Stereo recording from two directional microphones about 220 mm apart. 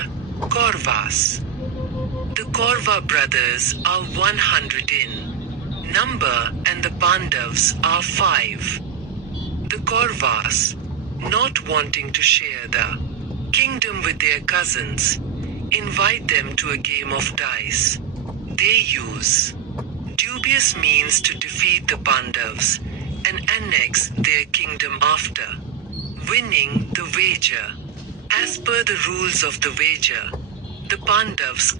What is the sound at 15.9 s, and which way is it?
Speech, 50° right (ahead or behind).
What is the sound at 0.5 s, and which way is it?
A man's voice, 50° right (ahead or behind).